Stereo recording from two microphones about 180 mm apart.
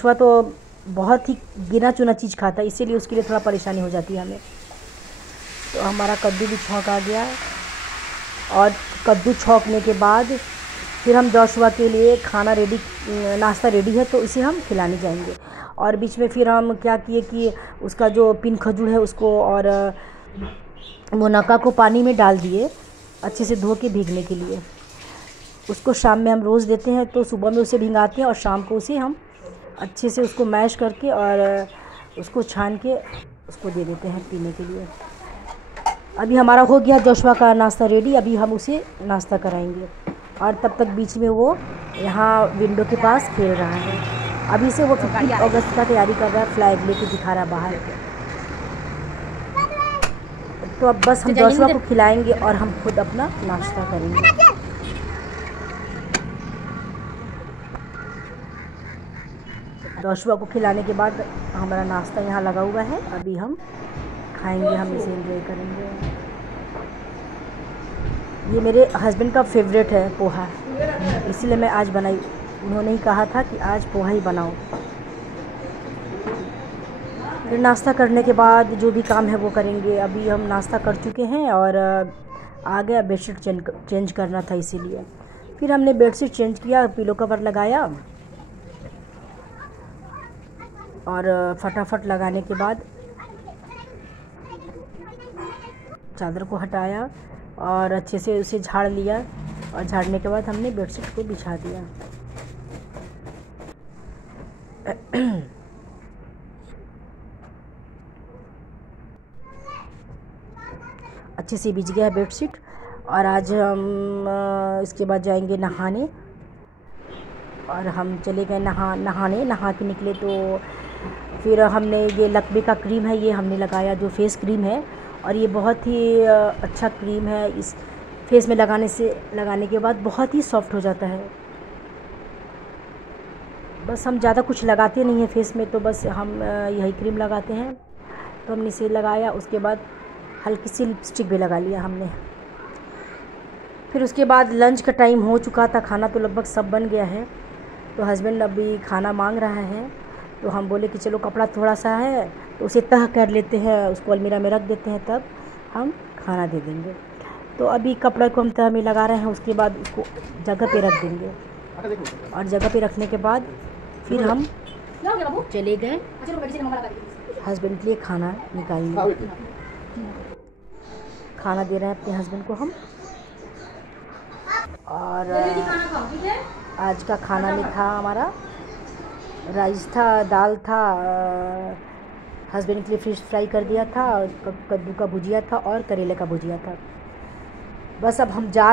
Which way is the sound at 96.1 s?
15° right (ahead or behind).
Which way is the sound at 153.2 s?
35° right (ahead or behind).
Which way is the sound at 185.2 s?
15° right (ahead or behind).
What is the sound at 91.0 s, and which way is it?
A woman's voice, 15° right (ahead or behind).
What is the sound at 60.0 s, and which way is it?
A woman's voice, 15° right (ahead or behind).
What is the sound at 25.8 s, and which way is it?
Speech, 15° right (ahead or behind).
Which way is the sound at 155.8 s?
15° right (ahead or behind).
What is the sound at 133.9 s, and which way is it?
A woman's voice, 10° right (ahead or behind).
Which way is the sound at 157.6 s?
10° right (ahead or behind).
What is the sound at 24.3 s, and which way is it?
Speech, 10° right (ahead or behind).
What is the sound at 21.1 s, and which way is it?
Speech, 20° right (ahead or behind).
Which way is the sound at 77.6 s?
15° right (ahead or behind).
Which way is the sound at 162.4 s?
25° right (ahead or behind).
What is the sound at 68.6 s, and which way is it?
A woman's voice, 15° right (ahead or behind).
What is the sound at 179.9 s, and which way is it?
Speech, 20° right (ahead or behind).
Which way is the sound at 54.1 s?
45° left (ahead or behind).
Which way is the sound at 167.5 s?
20° right (ahead or behind).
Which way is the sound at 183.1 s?
15° right (ahead or behind).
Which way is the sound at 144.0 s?
20° right (ahead or behind).